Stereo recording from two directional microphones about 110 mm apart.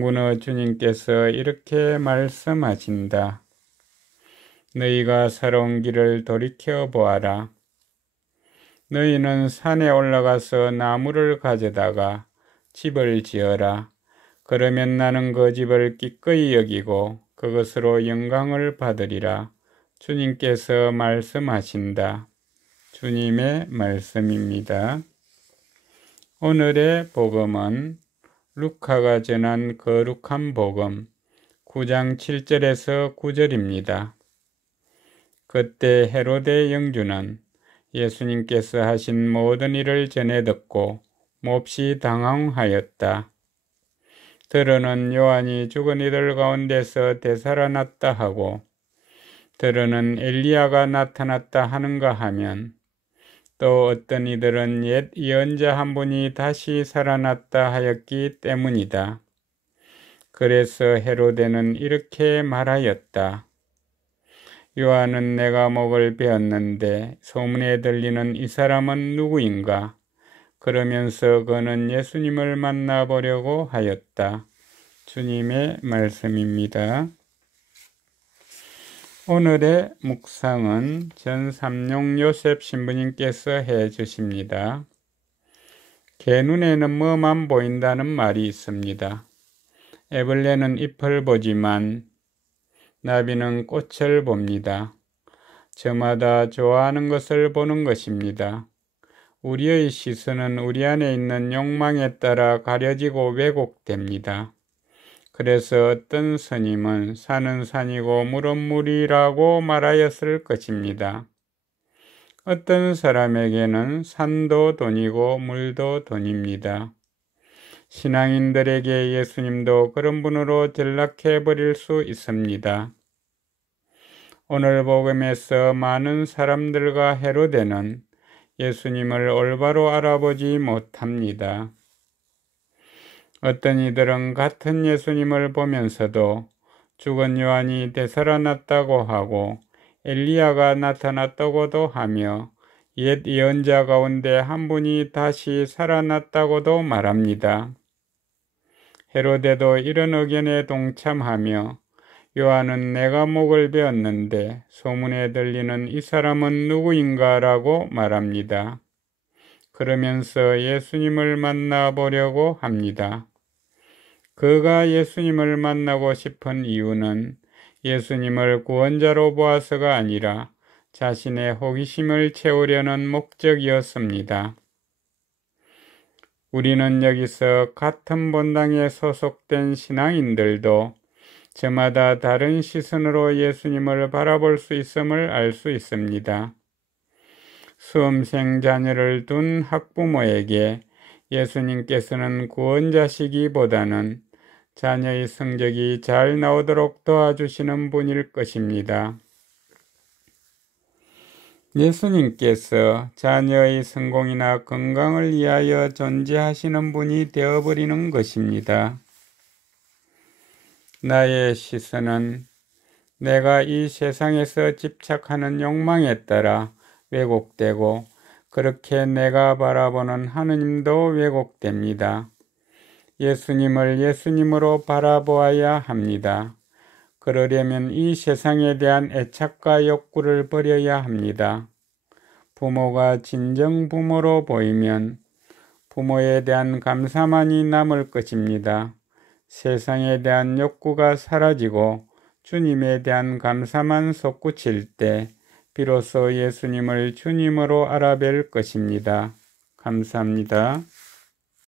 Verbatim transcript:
문어 주님께서 이렇게 말씀하신다. 너희가 새로운 길을 돌이켜 보아라. 너희는 산에 올라가서 나무를 가져다가 집을 지어라. 그러면 나는 그 집을 기꺼이 여기고 그것으로 영광을 받으리라. 주님께서 말씀하신다. 주님의 말씀입니다. 오늘의 복음은 루카가 전한 거룩한 복음 구 장 칠 절에서 구 절입니다. 그때 헤로데 영주는 예수님께서 하신 모든 일을 전해 듣고 몹시 당황하였다. 들어는 요한이 죽은 이들 가운데서 되살아났다 하고 들어는 엘리야가 나타났다 하는가 하면 또 어떤 이들은 옛 예언자 한 분이 다시 살아났다 하였기 때문이다. 그래서 헤로데는 이렇게 말하였다. 요한은 내가 목을 베었는데 소문에 들리는 이 사람은 누구인가? 그러면서 그는 예수님을 만나보려고 하였다. 주님의 말씀입니다. 오늘의 묵상은 전삼룡 요셉 신부님께서 해 주십니다. 개 눈에는 뭐만 보인다는 말이 있습니다. 애벌레는 잎을 보지만 나비는 꽃을 봅니다. 저마다 좋아하는 것을 보는 것입니다. 우리의 시선은 우리 안에 있는 욕망에 따라 가려지고 왜곡됩니다. 그래서 어떤 스님은 산은 산이고 물은 물이라고 말하였을 것입니다. 어떤 사람에게는 산도 돈이고 물도 돈입니다. 신앙인들에게 예수님도 그런 분으로 전락해버릴 수 있습니다. 오늘 복음에서 많은 사람들과 헤로데는 예수님을 올바로 알아보지 못합니다. 어떤 이들은 같은 예수님을 보면서도 죽은 요한이 되살아났다고 하고 엘리야가 나타났다고도 하며 옛 예언자 가운데 한 분이 다시 살아났다고도 말합니다. 헤로데도 이런 의견에 동참하며 요한은 내가 목을 베었는데 소문에 들리는 이 사람은 누구인가 라고 말합니다. 그러면서 예수님을 만나보려고 합니다. 그가 예수님을 만나고 싶은 이유는 예수님을 구원자로 보아서가 아니라 자신의 호기심을 채우려는 목적이었습니다. 우리는 여기서 같은 본당에 소속된 신앙인들도 저마다 다른 시선으로 예수님을 바라볼 수 있음을 알 수 있습니다. 수험생 자녀를 둔 학부모에게 예수님께서는 구원자시기보다는 자녀의 성적이 잘 나오도록 도와주시는 분일 것입니다. 예수님께서 자녀의 성공이나 건강을 위하여 존재하시는 분이 되어버리는 것입니다. 나의 시선은 내가 이 세상에서 집착하는 욕망에 따라 왜곡되고 그렇게 내가 바라보는 하느님도 왜곡됩니다. 예수님을 예수님으로 바라보아야 합니다. 그러려면 이 세상에 대한 애착과 욕구를 버려야 합니다. 부모가 진정 부모로 보이면 부모에 대한 감사만이 남을 것입니다. 세상에 대한 욕구가 사라지고 주님에 대한 감사만 솟구칠 때 비로소 예수님을 주님으로 알아뵐 것입니다. 감사합니다.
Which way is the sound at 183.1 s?
25° right (ahead or behind).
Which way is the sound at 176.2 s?
20° right (ahead or behind).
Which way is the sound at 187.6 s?
20° right (ahead or behind).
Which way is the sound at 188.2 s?
20° right (ahead or behind).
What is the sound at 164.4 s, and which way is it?
Speech, 15° right (ahead or behind).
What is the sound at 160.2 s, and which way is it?
Speech, 15° right (ahead or behind).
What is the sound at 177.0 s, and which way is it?
Speech, 20° right (ahead or behind).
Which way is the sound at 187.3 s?
5° right (ahead or behind).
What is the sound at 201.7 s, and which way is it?
Speech, 40° right (ahead or behind).